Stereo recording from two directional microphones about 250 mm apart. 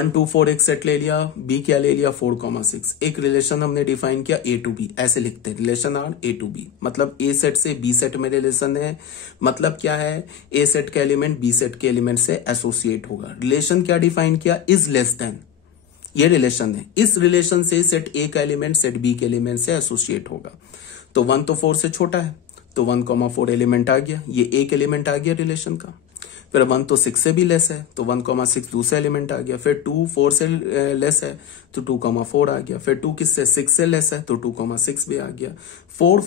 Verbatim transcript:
One two four एक set ले लिया, बी क्या ले लिया फोर कॉमा सिक्स, एक रिलेशन हमने डिफाइन किया ए टू बी, ऐसे लिखते हैं relation R A to be, मतलब ए सेट से बी सेट में रिलेशन है, मतलब क्या है ए सेट का एलिमेंट बी सेट के एलिमेंट से एसोसिएट होगा। रिलेशन क्या डिफाइन किया, इज लेस देन, ये रिलेशन है, इस रिलेशन से सेट ए का एलिमेंट सेट बी के एलिमेंट से एसोसिएट होगा। तो वन तो फोर से छोटा है, तो वन कॉमा फोर एलिमेंट आ गया, ये एक एलिमेंट आ गया रिलेशन का। फिर वन तो सिक्स से भी लेस है, तो वन कॉमा सिक्स दूसरा एलिमेंट आ गया। फिर टू फोर से लेस है तो टू कॉमा फोर आ गया। फिर टू किससे, सिक्स से लेस है तो टू कॉमा सिक्स भी आ गया। फोर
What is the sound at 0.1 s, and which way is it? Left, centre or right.
Speech, left.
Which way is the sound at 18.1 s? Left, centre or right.
Left.